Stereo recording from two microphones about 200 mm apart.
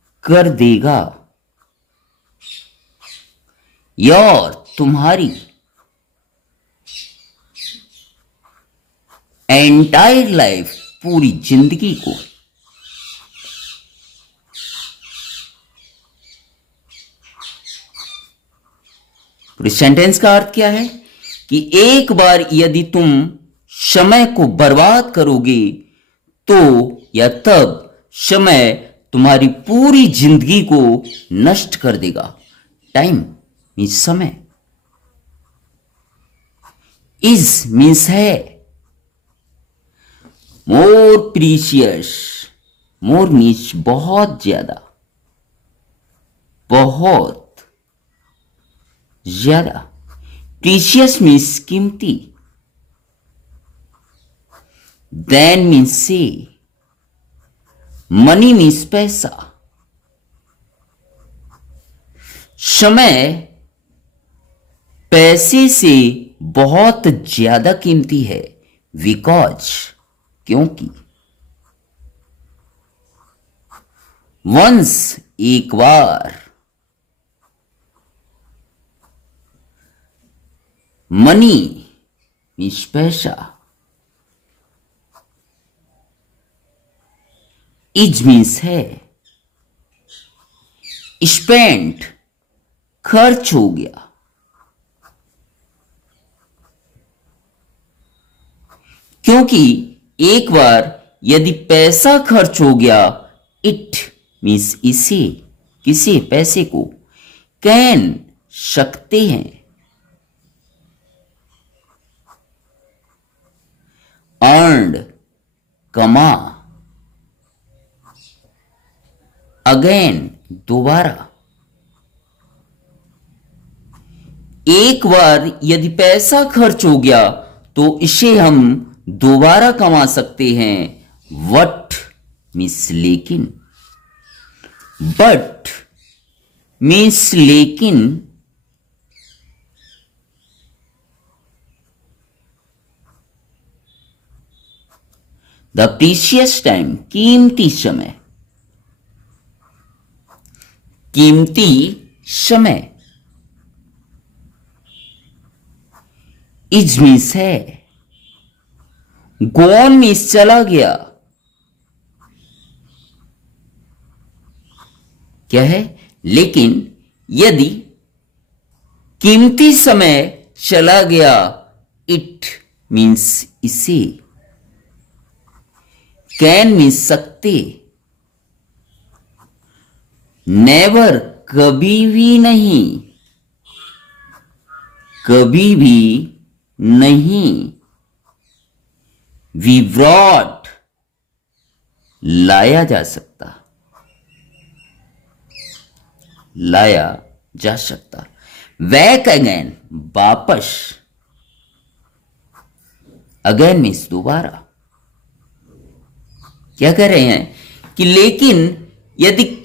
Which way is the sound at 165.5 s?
45° left (ahead or behind).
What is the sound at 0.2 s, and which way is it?
Speech, 35° left (ahead or behind).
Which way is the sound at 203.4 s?
40° left (ahead or behind).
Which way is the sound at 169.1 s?
45° left (ahead or behind).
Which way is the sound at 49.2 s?
35° left (ahead or behind).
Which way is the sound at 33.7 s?
45° left (ahead or behind).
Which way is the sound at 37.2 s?
45° left (ahead or behind).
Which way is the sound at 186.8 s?
40° left (ahead or behind).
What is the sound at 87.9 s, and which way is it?
A woman's voice, 35° left (ahead or behind).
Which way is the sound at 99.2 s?
45° left (ahead or behind).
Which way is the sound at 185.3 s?
40° left (ahead or behind).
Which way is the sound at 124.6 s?
45° left (ahead or behind).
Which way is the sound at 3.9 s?
40° left (ahead or behind).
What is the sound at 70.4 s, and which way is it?
A woman's voice, 40° left (ahead or behind).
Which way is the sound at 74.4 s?
45° left (ahead or behind).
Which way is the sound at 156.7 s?
35° left (ahead or behind).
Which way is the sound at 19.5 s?
45° left (ahead or behind).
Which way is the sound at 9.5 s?
45° left (ahead or behind).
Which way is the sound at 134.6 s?
40° left (ahead or behind).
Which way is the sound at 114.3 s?
50° left (ahead or behind).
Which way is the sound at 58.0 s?
40° left (ahead or behind).